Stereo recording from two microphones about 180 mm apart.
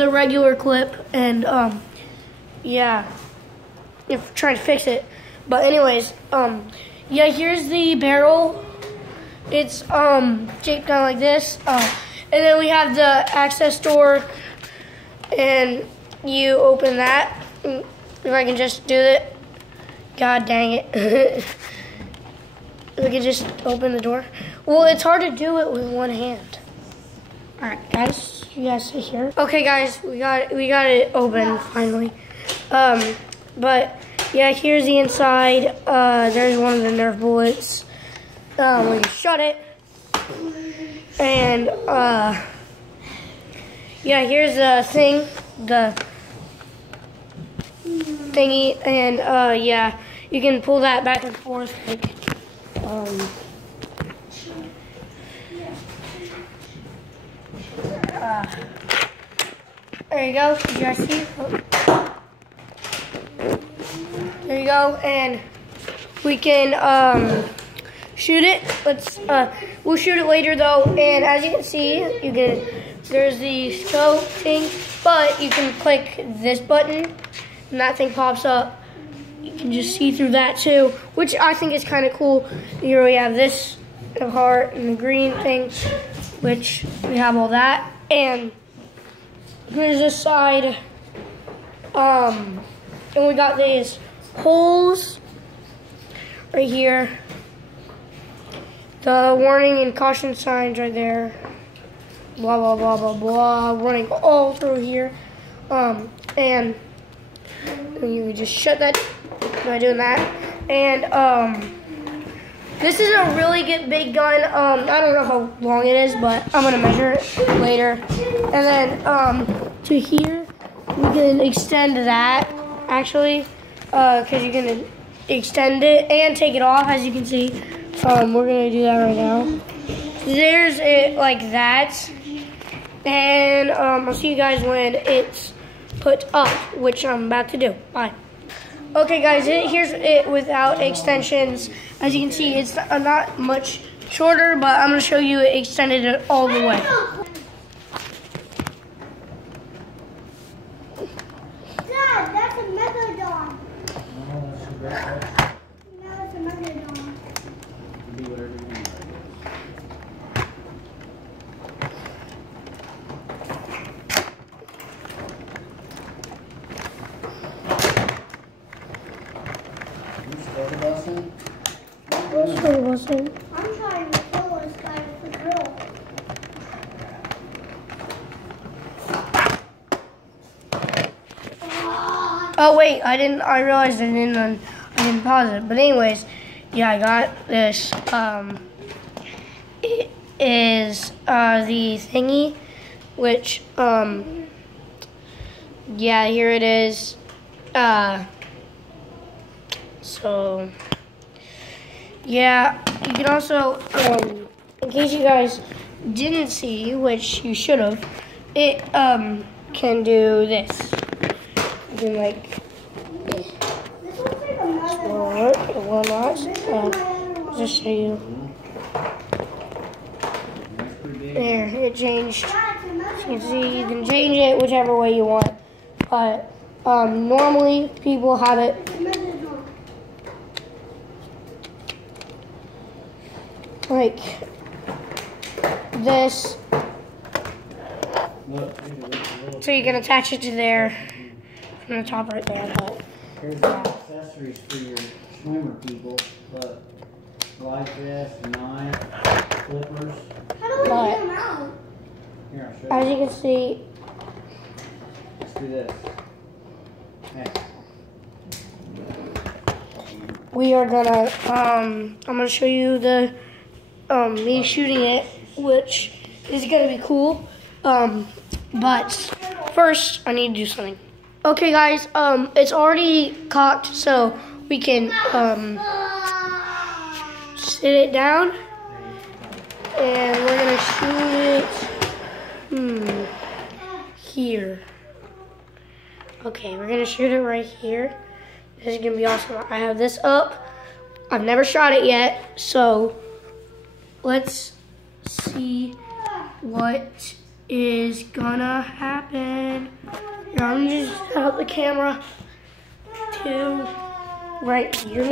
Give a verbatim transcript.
A regular clip, and um, yeah, you have to try to fix it. But anyways, um, yeah, here's the barrel. It's um shaped kind of like this, uh, and then we have the access door, and you open that. If I can just do it, God dang it! If we can just open the door. Well, it's hard to do it with one hand. All right, guys, you guys sit here. Okay, guys, we got we got it open finally. Um, but yeah, here's the inside. Uh, there's one of the Nerf bullets. Um, we can shut it, and uh, yeah, here's the thing, the thingy, and uh, yeah, you can pull that back and forth. Like, um, Uh, there you go. Did you guys see? Oh. There you go, and we can um, shoot it. Let's. Uh, we'll shoot it later though. And as you can see, you can. There's the scope thing, but you can click this button, and that thing pops up. You can just see through that too, which I think is kind of cool. Here we have this, the heart and the green thing, which we have all that. And here's this side, um, and we got these holes right here. The warning and caution signs right there. Blah, blah, blah, blah, blah, running all through here. Um, and you can just shut that by doing that. And um, this is a really good big gun. Um, I don't know how long it is, but I'm gonna measure it later. And then um, to here, we can extend that actually, because uh, you're gonna extend it and take it off. As you can see, um, we're gonna do that right now. There's it like that, and um, I'll see you guys when it's put up, which I'm about to do. Bye. Okay, guys, it, here's it without extensions. As you can see, it's not much shorter, but I'm going to show you it extended it all the way. Dad, that's a Megalodon. No, it's a Megalodon. Do whatever you want. Nasıl basayım? I'm trying to kill this guy with the drill. Oh wait, I didn't. I realized I didn't. I didn't pause it. But anyways, yeah, I got this. Um, it is uh, the thingy, which um, yeah, here it is. Uh, so yeah, you can also, um, in case you guys didn't see, which you should have, it um can do this. You can like. Well, it will not. Uh, just show you. There, it changed. As you can see, you can change it whichever way you want. But um, normally people have it. Like this. So you can attach it to there. From the top right there. But, here's the accessories for your swimmer people. Look, life vest, knife, clippers. How do we get them out? Here, I'll show you. As you can see, let's do this. Hey. We are gonna. Um, I'm gonna show you the um me shooting it, which is gonna be cool. Um, but first, I need to do something. Okay, guys, um, it's already cocked, so we can um, sit it down, and we're gonna shoot it hmm, here. Okay, we're gonna shoot it right here. This is gonna be awesome. I have this up. I've never shot it yet, so let's see what is gonna happen. Here, I'm just set up the camera to right here.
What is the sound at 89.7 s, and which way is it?
Speech, 30° right (ahead or behind).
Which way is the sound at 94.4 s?
30° right (ahead or behind).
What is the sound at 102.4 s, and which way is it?
A woman's voice, 15° right (ahead or behind).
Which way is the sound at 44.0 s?
10° left (ahead or behind).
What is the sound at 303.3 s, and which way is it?
A child's voice, centre (ahead or behind).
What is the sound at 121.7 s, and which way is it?
A woman's voice, 20° left (ahead or behind).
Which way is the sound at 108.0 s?
20° right (ahead or behind).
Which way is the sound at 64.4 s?
10° right (ahead or behind).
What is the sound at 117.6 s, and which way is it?
Speech, 25° right (ahead or behind).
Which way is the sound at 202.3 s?
Centre (ahead or behind).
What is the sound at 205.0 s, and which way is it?
A woman's voice, 5° left (ahead or behind).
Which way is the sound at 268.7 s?
Centre (ahead or behind).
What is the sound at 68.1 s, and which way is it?
Speech, 20° right (ahead or behind).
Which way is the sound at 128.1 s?
Centre (ahead or behind).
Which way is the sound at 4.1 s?
5° left (ahead or behind).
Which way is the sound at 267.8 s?
25° left (ahead or behind).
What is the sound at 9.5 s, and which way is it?
A woman's voice, centre (ahead or behind).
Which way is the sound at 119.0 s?
10° right (ahead or behind).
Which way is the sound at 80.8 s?
15° right (ahead or behind).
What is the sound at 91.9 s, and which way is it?
Speech, 30° right (ahead or behind).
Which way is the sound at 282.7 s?
10° right (ahead or behind).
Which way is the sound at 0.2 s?
Centre (ahead or behind).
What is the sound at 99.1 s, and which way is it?
A woman's voice, 15° right (ahead or behind).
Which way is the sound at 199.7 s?
Centre (ahead or behind).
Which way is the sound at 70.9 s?
20° right (ahead or behind).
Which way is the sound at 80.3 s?
30° right (ahead or behind).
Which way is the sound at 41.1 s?
10° left (ahead or behind).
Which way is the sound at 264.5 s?
25° left (ahead or behind).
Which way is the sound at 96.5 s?
25° right (ahead or behind).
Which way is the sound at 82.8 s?
10° right (ahead or behind).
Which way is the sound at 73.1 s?
Centre (ahead or behind).